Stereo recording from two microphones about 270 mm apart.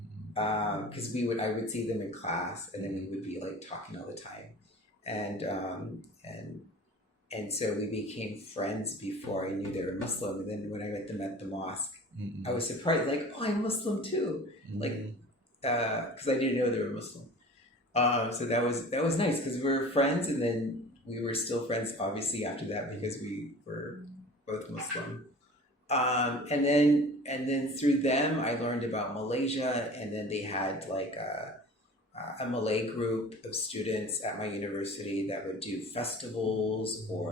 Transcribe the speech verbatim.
because um, we would I would see them in class, and then we would be like talking all the time, and um, and and so we became friends before I knew they were Muslim. And then when I met them at the mosque, mm-hmm. I was surprised, like, oh, I'm Muslim too, mm-hmm. like because uh, I didn't know they were Muslim. Um, so that was that was nice because we were friends, and then we were still friends obviously after that because we were both Muslim. Um, and then and then through them I learned about Malaysia, and then they had like a, a Malay group of students at my university that would do festivals or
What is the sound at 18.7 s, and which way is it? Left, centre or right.
Speech, left.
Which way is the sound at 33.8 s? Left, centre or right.
Left.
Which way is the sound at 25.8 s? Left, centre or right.
Left.